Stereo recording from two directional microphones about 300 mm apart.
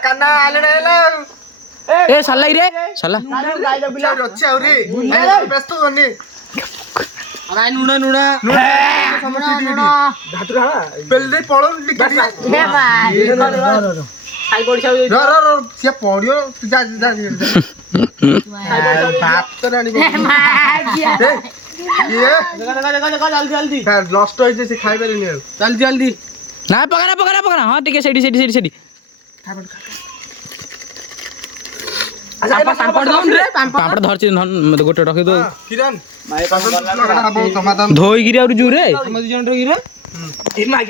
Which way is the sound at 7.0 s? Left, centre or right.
Centre.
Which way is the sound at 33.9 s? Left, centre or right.
Centre.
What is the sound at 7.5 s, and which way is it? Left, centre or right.
A man's voice, centre.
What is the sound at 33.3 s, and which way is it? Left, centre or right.
Speech, centre.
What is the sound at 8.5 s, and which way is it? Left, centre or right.
Speech, centre.